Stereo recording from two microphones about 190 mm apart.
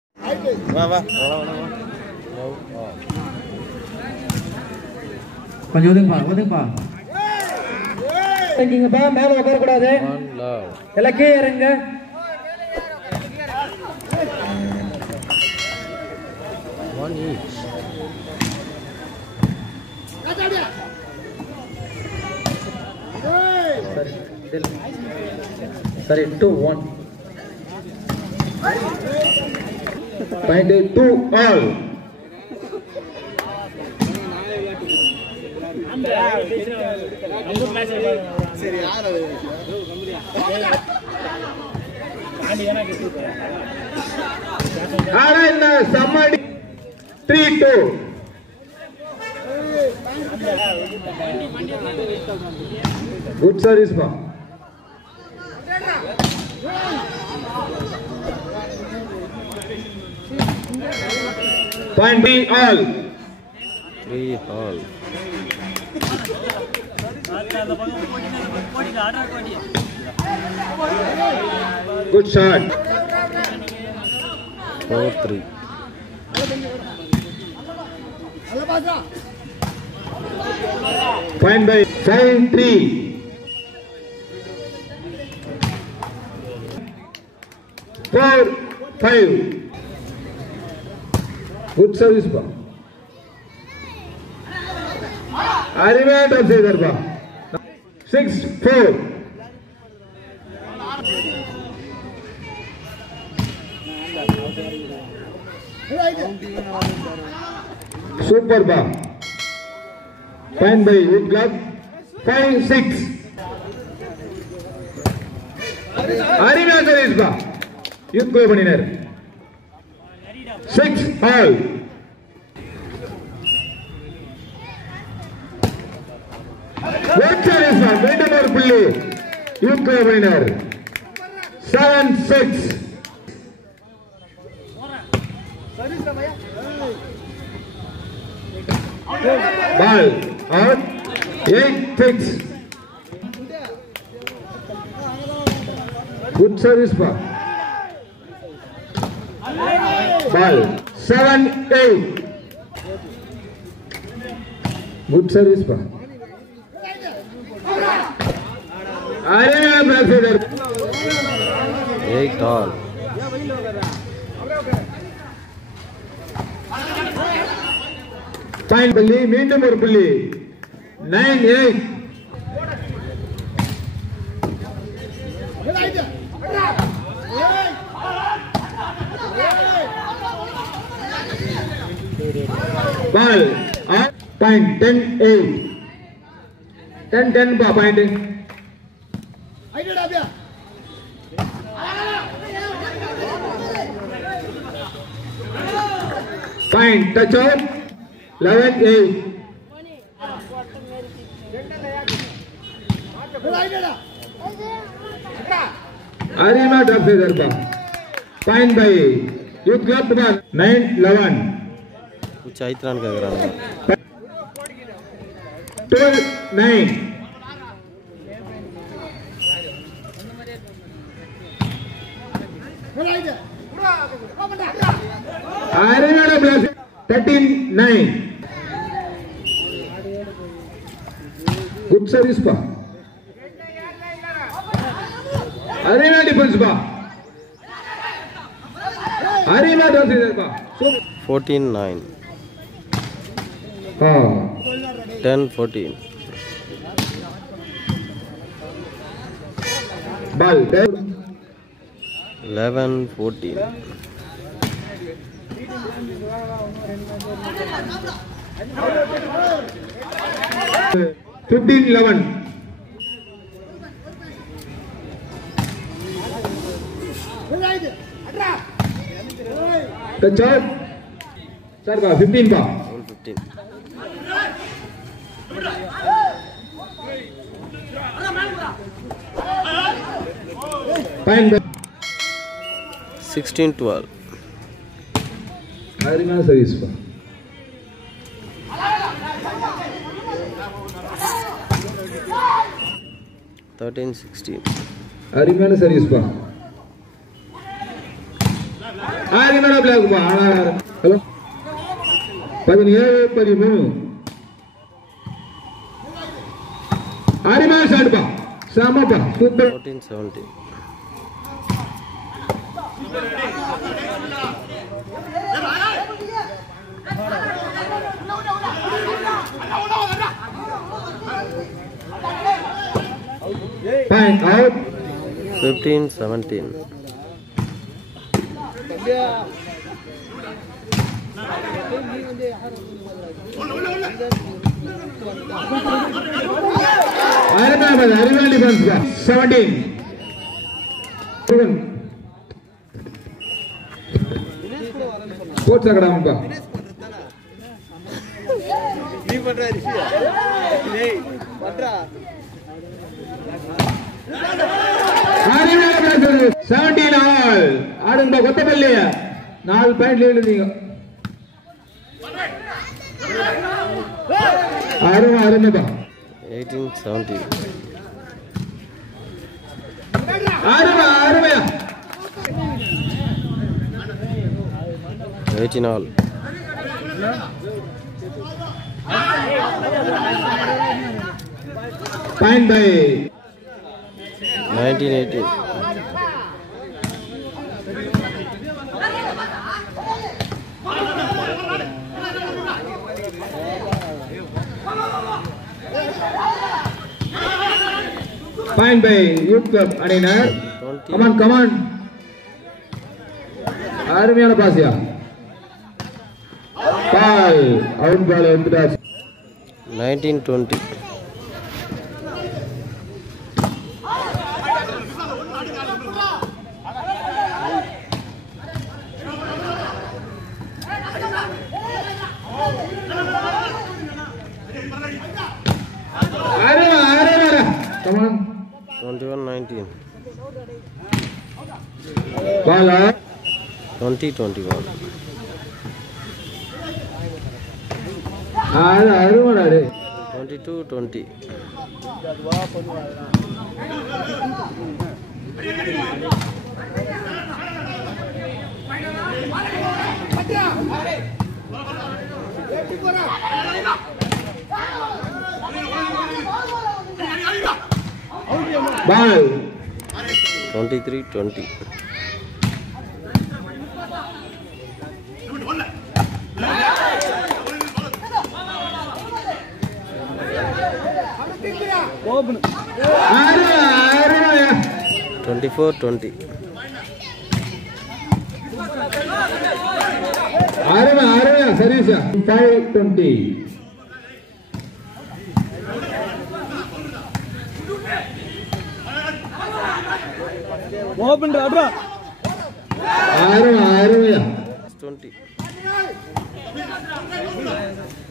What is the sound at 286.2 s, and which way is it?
A man's voice, 60° left (ahead or behind).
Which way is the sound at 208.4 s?
60° left (ahead or behind).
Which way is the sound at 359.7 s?
65° left (ahead or behind).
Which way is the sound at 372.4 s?
40° right (ahead or behind).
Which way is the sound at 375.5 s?
5° right (ahead or behind).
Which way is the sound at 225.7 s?
65° left (ahead or behind).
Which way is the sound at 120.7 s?
60° left (ahead or behind).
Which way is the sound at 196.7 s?
65° left (ahead or behind).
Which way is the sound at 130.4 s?
60° right (ahead or behind).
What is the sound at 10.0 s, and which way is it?
A man's voice, centre (ahead or behind).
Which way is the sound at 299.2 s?
60° left (ahead or behind).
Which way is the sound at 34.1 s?
50° right (ahead or behind).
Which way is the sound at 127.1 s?
60° left (ahead or behind).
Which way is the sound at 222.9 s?
55° right (ahead or behind).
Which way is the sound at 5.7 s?
60° left (ahead or behind).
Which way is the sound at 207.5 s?
50° right (ahead or behind).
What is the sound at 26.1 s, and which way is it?
A man's voice, 60° left (ahead or behind).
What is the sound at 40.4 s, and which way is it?
Speech, 55° right (ahead or behind).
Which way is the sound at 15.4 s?
Centre (ahead or behind).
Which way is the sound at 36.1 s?
35° right (ahead or behind).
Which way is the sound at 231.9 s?
60° left (ahead or behind).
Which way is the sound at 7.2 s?
50° left (ahead or behind).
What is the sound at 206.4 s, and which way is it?
A man's voice, 60° left (ahead or behind).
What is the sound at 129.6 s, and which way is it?
A man's voice, 60° left (ahead or behind).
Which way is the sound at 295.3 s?
60° left (ahead or behind).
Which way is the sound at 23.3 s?
55° right (ahead or behind).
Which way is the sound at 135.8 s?
45° left (ahead or behind).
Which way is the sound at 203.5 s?
55° right (ahead or behind).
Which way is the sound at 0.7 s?
55° right (ahead or behind).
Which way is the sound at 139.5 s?
40° left (ahead or behind).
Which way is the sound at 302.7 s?
60° left (ahead or behind).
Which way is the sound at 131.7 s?
60° left (ahead or behind).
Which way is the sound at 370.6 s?
65° left (ahead or behind).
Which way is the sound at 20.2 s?
55° right (ahead or behind).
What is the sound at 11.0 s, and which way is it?
A man's voice, 45° left (ahead or behind).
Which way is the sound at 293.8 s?
5° right (ahead or behind).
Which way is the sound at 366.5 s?
Centre (ahead or behind).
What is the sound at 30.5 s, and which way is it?
A man's voice, 55° left (ahead or behind).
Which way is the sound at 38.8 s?
60° right (ahead or behind).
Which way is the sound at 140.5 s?
60° left (ahead or behind).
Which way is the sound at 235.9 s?
65° left (ahead or behind).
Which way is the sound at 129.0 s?
60° right (ahead or behind).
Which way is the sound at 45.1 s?
55° left (ahead or behind).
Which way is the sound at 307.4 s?
60° left (ahead or behind).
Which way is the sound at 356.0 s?
60° left (ahead or behind).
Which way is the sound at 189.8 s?
55° right (ahead or behind).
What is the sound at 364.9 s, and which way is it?
A man's voice, 65° left (ahead or behind).